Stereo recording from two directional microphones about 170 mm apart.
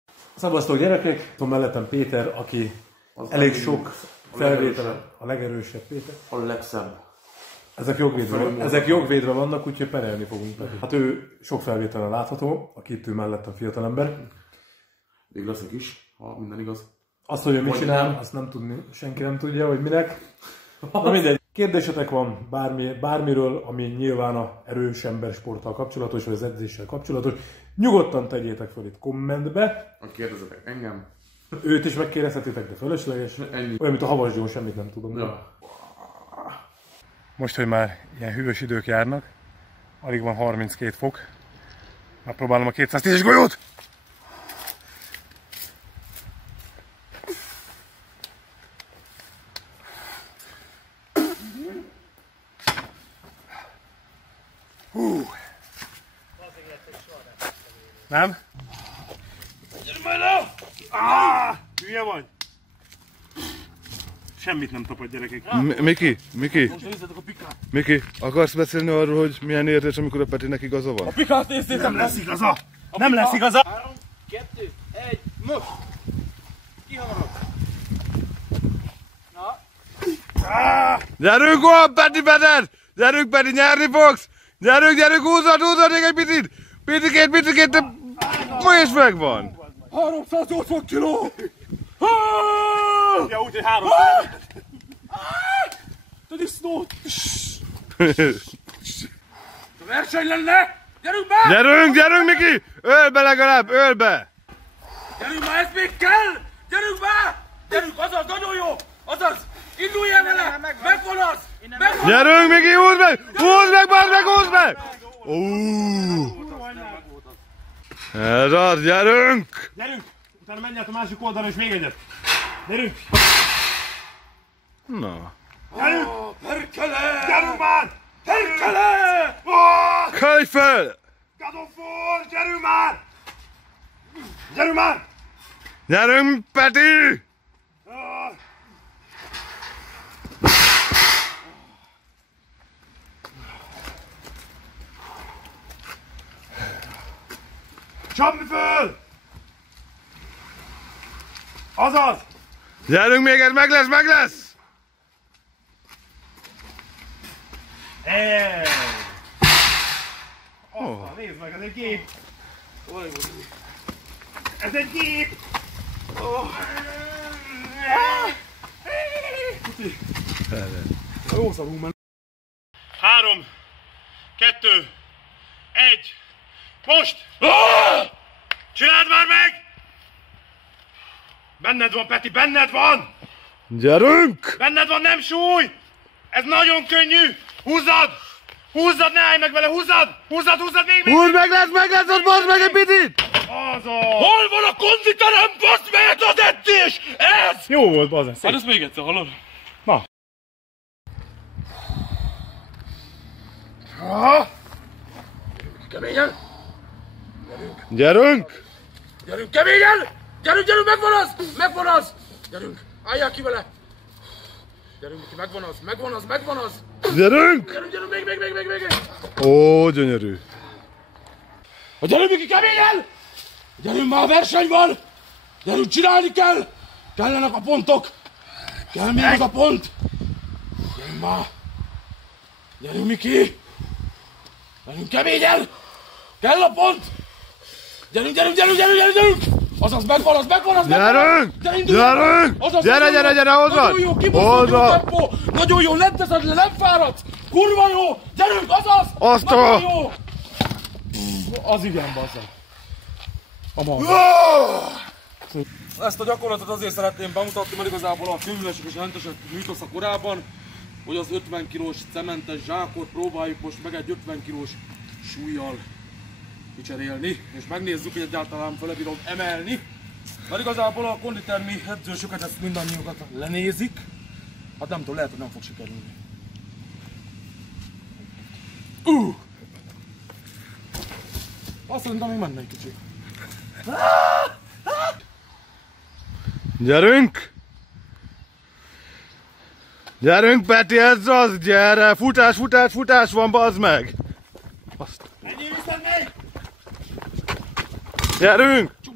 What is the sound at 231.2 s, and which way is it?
A man's voice, 45° right (ahead or behind).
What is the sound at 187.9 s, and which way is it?
A man's voice, 10° right (ahead or behind).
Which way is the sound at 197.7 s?
35° left (ahead or behind).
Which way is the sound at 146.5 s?
75° right (ahead or behind).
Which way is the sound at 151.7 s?
15° right (ahead or behind).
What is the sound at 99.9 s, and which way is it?
A man's voice, 5° left (ahead or behind).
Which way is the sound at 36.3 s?
20° right (ahead or behind).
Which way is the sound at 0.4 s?
20° left (ahead or behind).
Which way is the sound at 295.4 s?
30° left (ahead or behind).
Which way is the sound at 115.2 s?
5° right (ahead or behind).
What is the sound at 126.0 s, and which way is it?
Speech, centre (ahead or behind).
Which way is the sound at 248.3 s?
30° left (ahead or behind).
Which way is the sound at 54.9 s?
Centre (ahead or behind).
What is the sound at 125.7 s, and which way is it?
Speech, 15° right (ahead or behind).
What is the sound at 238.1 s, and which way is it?
A man's voice, 40° right (ahead or behind).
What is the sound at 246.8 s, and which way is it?
Speech, 55° left (ahead or behind).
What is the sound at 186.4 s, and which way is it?
Speech, 5° right (ahead or behind).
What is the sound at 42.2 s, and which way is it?
Speech, 5° right (ahead or behind).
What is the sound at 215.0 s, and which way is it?
A man's voice, centre (ahead or behind).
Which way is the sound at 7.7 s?
20° left (ahead or behind).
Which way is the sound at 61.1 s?
5° left (ahead or behind).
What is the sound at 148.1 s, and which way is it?
Speech, 20° right (ahead or behind).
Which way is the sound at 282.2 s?
10° right (ahead or behind).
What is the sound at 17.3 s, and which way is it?
Speech, 15° left (ahead or behind).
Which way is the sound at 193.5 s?
15° left (ahead or behind).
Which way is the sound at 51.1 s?
15° left (ahead or behind).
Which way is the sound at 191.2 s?
20° right (ahead or behind).